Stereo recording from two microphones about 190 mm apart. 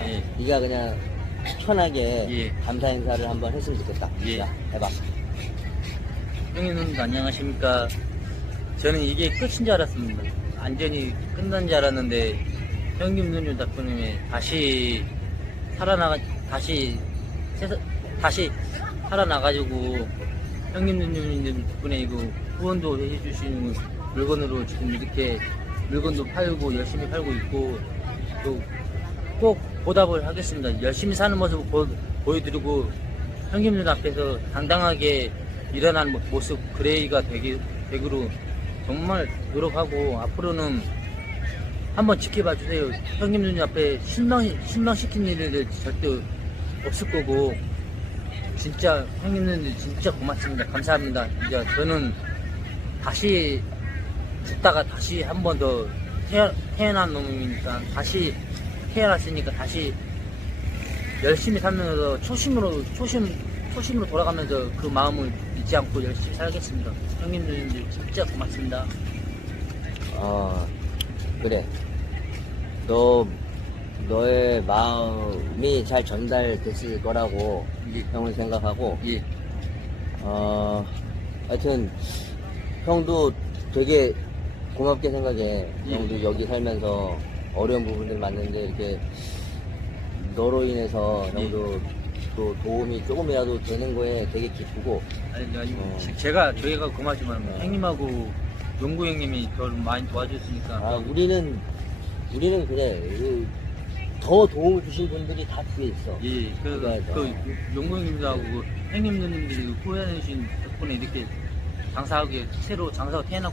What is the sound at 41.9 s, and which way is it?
Speech, 10° right (ahead or behind).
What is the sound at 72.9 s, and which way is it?
Speech, 25° left (ahead or behind).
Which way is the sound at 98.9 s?
10° right (ahead or behind).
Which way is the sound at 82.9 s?
20° left (ahead or behind).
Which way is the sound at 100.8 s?
25° left (ahead or behind).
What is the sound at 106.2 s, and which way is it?
Speech, 10° right (ahead or behind).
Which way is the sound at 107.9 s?
10° right (ahead or behind).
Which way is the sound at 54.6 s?
15° right (ahead or behind).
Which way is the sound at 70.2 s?
30° left (ahead or behind).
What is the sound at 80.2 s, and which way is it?
Speech, 30° left (ahead or behind).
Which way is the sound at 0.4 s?
30° left (ahead or behind).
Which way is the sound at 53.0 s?
15° right (ahead or behind).